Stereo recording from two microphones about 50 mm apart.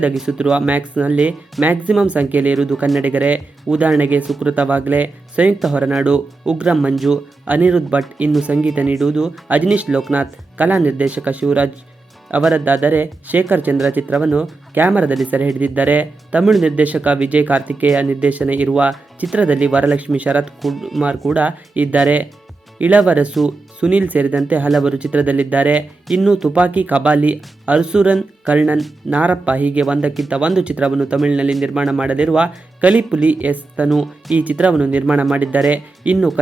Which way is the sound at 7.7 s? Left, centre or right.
Centre.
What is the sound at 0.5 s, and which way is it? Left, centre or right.
Speech, right.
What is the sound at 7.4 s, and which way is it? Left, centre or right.
Speech, right.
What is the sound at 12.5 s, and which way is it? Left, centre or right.
Speech, right.